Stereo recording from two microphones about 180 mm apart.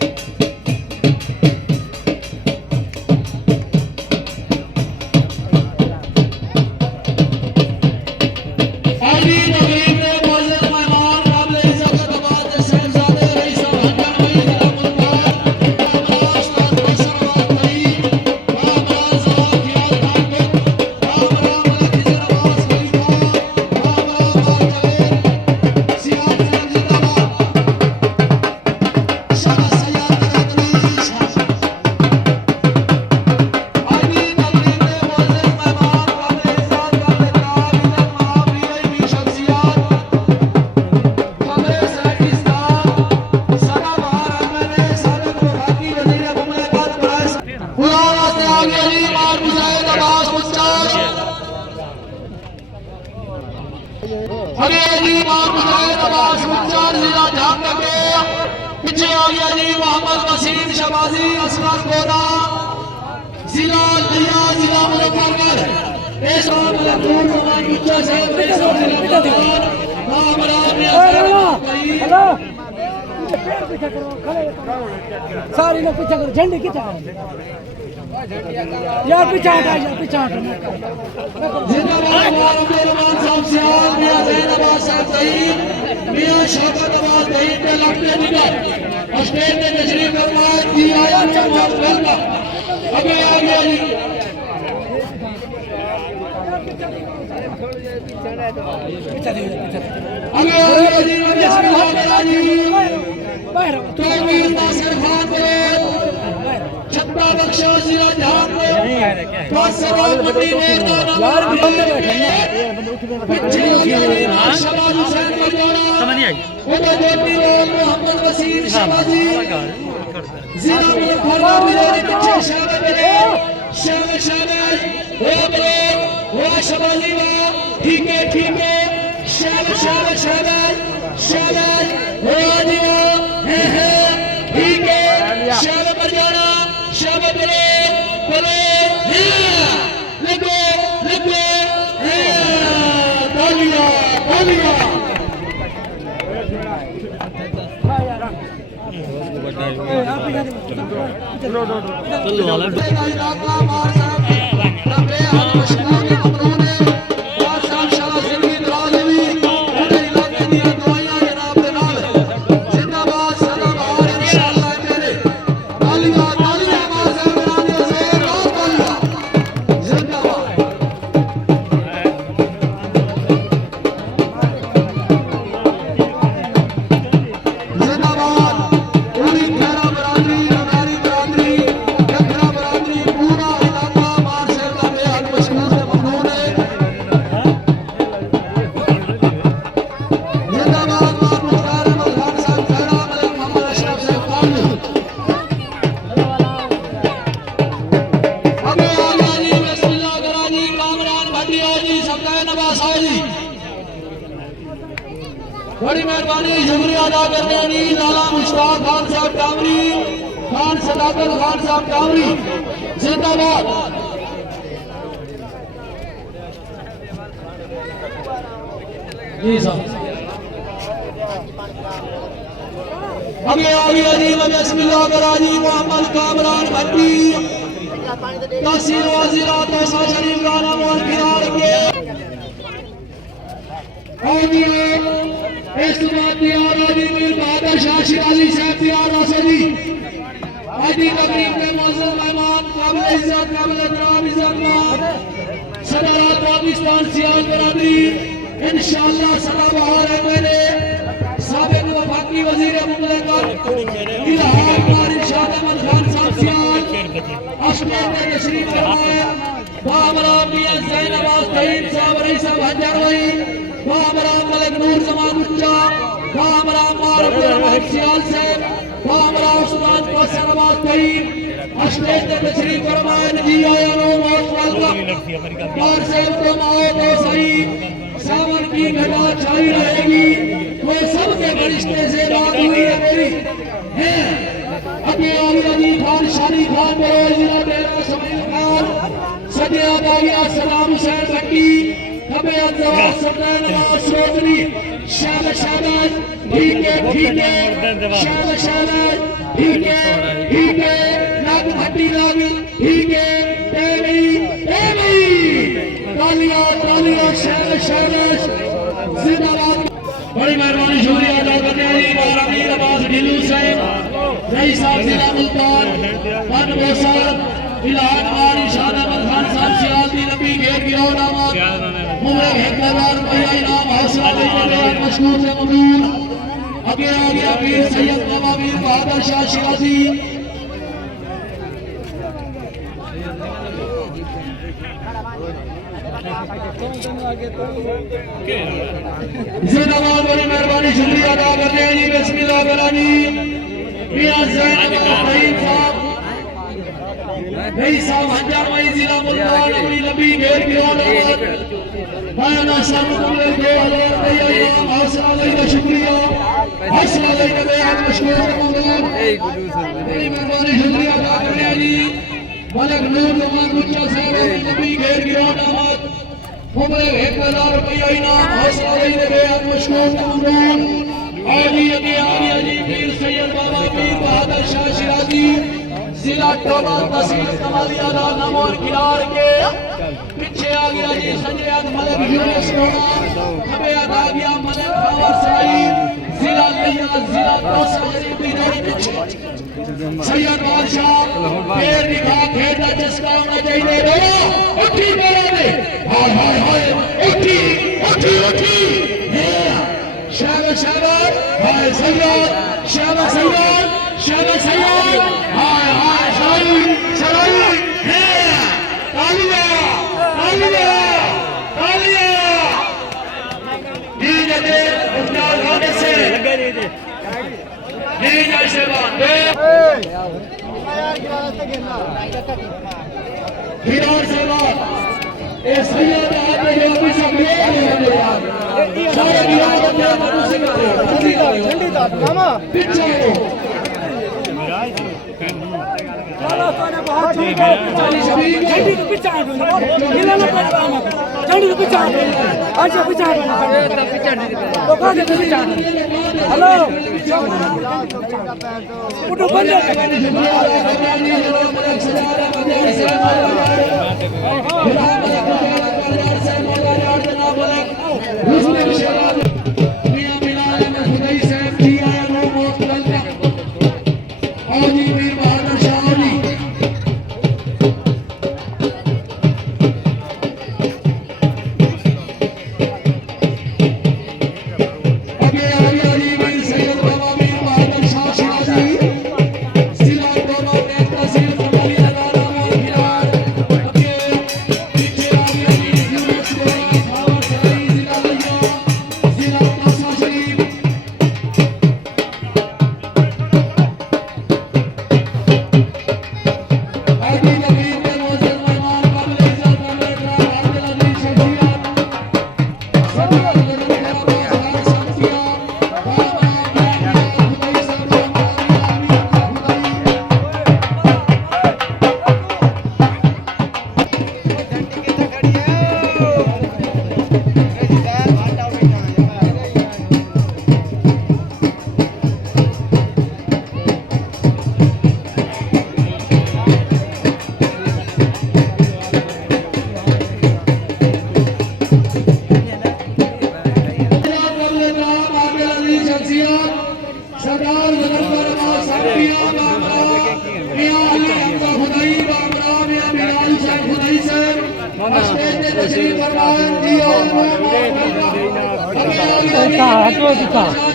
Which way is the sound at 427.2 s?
30° left (ahead or behind).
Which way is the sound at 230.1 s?
20° left (ahead or behind).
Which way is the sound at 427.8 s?
50° left (ahead or behind).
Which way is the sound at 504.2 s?
55° left (ahead or behind).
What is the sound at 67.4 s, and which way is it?
Speech, 50° left (ahead or behind).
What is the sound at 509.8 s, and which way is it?
Music, 35° right (ahead or behind).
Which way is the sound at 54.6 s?
25° right (ahead or behind).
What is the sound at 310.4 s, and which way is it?
A man's voice, 50° left (ahead or behind).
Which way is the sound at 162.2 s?
30° right (ahead or behind).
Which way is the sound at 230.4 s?
40° left (ahead or behind).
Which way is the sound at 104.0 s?
55° left (ahead or behind).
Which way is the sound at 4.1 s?
30° right (ahead or behind).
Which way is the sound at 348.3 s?
35° left (ahead or behind).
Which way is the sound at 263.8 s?
55° left (ahead or behind).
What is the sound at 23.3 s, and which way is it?
Music, 35° right (ahead or behind).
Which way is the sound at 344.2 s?
35° left (ahead or behind).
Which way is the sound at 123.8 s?
45° left (ahead or behind).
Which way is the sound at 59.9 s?
30° right (ahead or behind).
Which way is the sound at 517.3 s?
55° left (ahead or behind).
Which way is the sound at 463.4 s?
35° right (ahead or behind).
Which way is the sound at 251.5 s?
55° left (ahead or behind).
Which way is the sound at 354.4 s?
50° left (ahead or behind).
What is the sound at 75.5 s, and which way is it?
A man's voice, 25° right (ahead or behind).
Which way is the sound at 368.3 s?
55° left (ahead or behind).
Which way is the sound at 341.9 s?
35° left (ahead or behind).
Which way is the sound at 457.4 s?
35° left (ahead or behind).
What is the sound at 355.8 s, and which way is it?
A man's voice, 35° left (ahead or behind).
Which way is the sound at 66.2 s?
50° left (ahead or behind).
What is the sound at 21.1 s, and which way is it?
Music, 50° left (ahead or behind).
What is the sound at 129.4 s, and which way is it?
Speech, 50° left (ahead or behind).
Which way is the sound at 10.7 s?
50° left (ahead or behind).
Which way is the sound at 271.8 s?
55° left (ahead or behind).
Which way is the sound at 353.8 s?
35° left (ahead or behind).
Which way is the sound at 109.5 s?
55° left (ahead or behind).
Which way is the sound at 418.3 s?
10° left (ahead or behind).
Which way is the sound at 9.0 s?
50° left (ahead or behind).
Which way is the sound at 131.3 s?
50° left (ahead or behind).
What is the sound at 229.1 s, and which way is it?
Speech, 40° left (ahead or behind).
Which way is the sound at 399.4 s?
55° left (ahead or behind).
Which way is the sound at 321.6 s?
45° right (ahead or behind).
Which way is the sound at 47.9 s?
20° right (ahead or behind).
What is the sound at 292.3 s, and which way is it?
A man's voice, 50° left (ahead or behind).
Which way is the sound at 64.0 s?
35° left (ahead or behind).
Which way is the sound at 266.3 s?
55° left (ahead or behind).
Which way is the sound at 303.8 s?
50° left (ahead or behind).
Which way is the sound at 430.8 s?
45° left (ahead or behind).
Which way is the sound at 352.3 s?
35° left (ahead or behind).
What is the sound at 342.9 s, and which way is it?
Speech, 55° left (ahead or behind).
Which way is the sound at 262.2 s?
55° left (ahead or behind).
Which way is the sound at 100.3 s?
50° left (ahead or behind).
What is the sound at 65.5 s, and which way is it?
Speech, 35° left (ahead or behind).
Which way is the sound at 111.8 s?
50° left (ahead or behind).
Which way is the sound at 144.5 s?
45° left (ahead or behind).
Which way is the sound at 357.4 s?
55° left (ahead or behind).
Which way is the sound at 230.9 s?
20° left (ahead or behind).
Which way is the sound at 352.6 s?
55° left (ahead or behind).